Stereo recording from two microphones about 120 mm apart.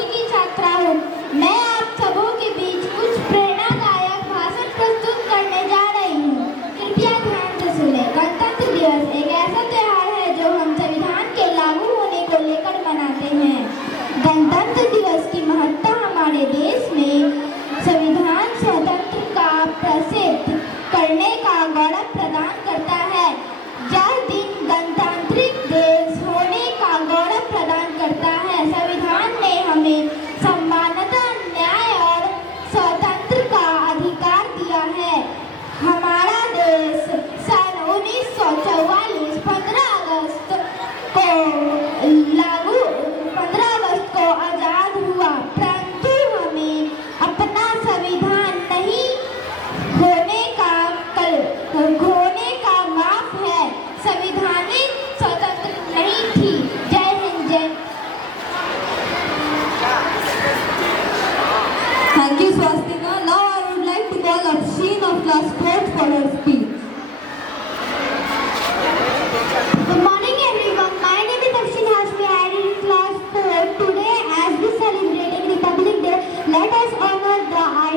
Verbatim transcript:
की छात्रा हूँ। मैं आप सबों के बीच कुछ प्रेरणादायक भाषण प्रस्तुत करने जा रही हूँ। कृपया ध्यान से सुने। गणतंत्र दिवस एक ऐसा त्योहार है जो हम संविधान के लागू होने को लेकर मनाते हैं। गणतंत्र दिवस की महत्ता हमारे देश में संविधान स्वतंत्र का प्रसिद्ध करने का गौरव प्रदान करता है। यह दिन गणतांत्रिक देश होने का गौरव प्रदान करता है। संविधान ने हमें समानता, न्याय और स्वतंत्र का अधिकार दिया है। हमारा देश सन उन्नीस सौ चौवालीस पंद्रह अगस्त को लागू पंद्रह अगस्त को आजाद हुआ, परंतु हमें अपना संविधान नहीं होने का कल होने का माफ है। संवैधानिक स्वतंत्रता नहीं थी। जय हिंद। जय। Thank you, Swastika. Now I would like to call Afshin of class fourth for her speech. Good morning, everyone. My name is Afshin Hashmi. I am in class four. Today, as we celebrating Republic Day, let us honor the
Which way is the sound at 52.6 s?
35° left (ahead or behind).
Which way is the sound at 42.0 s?
35° left (ahead or behind).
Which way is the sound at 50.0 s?
35° left (ahead or behind).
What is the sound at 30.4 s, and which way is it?
Music, 35° left (ahead or behind).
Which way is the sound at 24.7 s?
30° left (ahead or behind).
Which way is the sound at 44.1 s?
35° left (ahead or behind).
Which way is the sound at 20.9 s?
30° left (ahead or behind).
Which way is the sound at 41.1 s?
30° left (ahead or behind).